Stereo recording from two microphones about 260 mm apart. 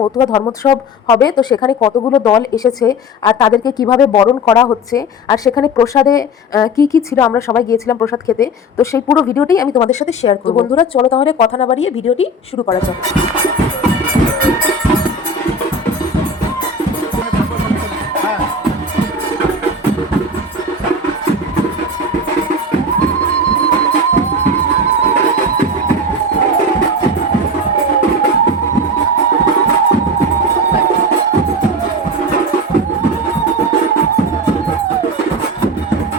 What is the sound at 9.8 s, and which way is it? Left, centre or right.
Speech, left.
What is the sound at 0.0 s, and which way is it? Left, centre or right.
Speech, centre.